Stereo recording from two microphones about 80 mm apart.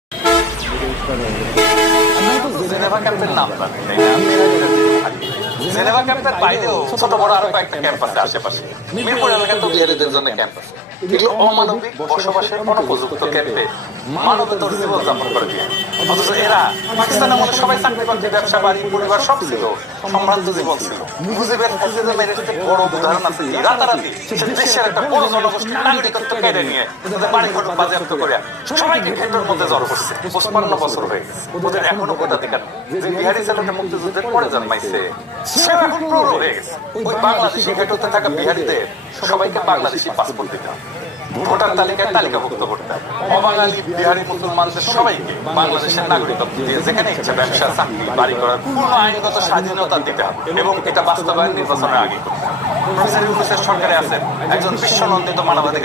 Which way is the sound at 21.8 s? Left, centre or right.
Right.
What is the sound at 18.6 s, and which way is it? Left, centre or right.
A man's voice, right.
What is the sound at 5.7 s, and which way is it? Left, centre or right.
Speech, right.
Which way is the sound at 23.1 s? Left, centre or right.
Right.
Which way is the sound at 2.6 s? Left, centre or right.
Right.